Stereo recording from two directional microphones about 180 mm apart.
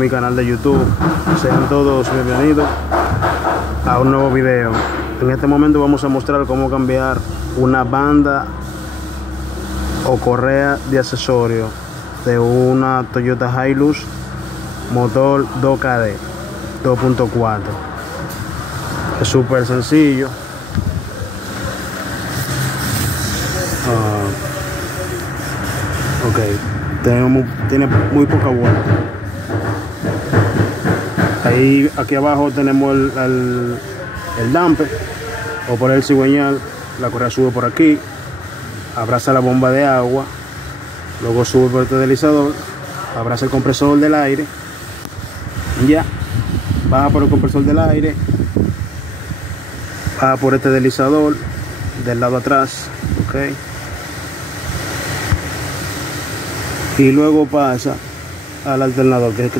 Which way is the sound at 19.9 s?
15° right (ahead or behind).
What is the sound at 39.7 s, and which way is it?
Speech, 25° right (ahead or behind).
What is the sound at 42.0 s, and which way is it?
Speech, 20° right (ahead or behind).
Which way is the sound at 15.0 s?
10° left (ahead or behind).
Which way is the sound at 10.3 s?
Centre (ahead or behind).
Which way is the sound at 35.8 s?
25° right (ahead or behind).